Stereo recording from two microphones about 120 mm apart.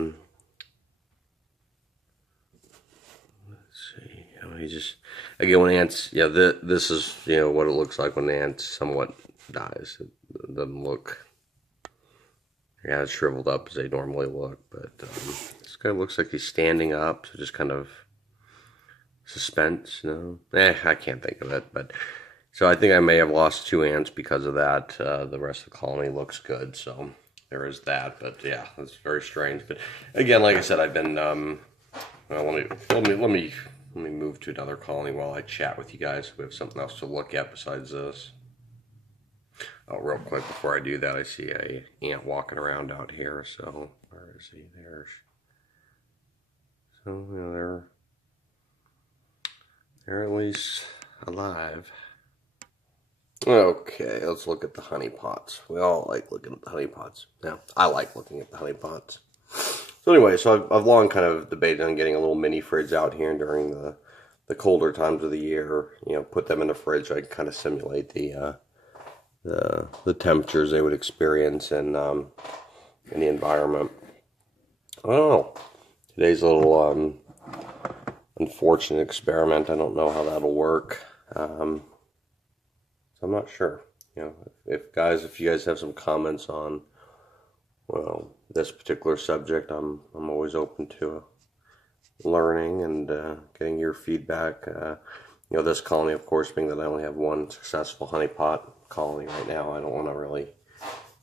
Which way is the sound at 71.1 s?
35° left (ahead or behind).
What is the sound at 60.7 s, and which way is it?
Speech, 20° left (ahead or behind).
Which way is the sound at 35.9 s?
Centre (ahead or behind).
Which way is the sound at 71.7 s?
5° left (ahead or behind).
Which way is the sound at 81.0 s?
Centre (ahead or behind).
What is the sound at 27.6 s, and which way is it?
Speech, 65° left (ahead or behind).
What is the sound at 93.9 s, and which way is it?
Speech, 25° left (ahead or behind).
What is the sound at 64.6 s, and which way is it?
Speech, 15° left (ahead or behind).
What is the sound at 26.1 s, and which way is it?
Speech, 20° left (ahead or behind).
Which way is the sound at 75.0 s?
5° left (ahead or behind).